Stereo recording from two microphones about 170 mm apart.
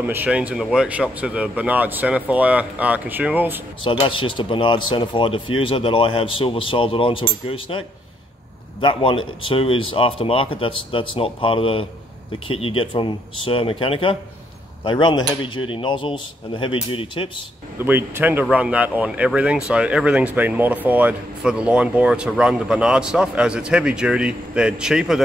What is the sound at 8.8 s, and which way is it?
Speech, 30° left (ahead or behind).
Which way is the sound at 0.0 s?
10° right (ahead or behind).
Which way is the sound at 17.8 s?
10° right (ahead or behind).